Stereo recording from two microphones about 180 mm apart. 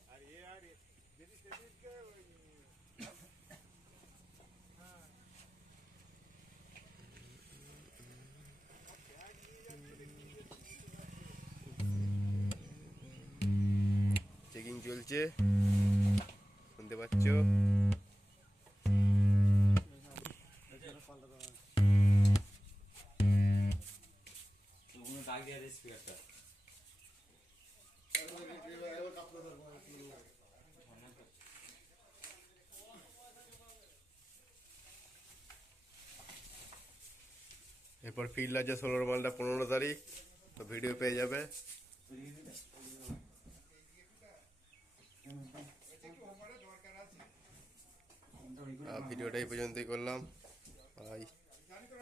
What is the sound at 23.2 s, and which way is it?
Music, 55° left (ahead or behind).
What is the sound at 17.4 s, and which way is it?
Music, centre (ahead or behind).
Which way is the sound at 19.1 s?
Centre (ahead or behind).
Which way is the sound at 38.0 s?
10° left (ahead or behind).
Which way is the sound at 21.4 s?
25° left (ahead or behind).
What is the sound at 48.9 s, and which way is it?
Speech, centre (ahead or behind).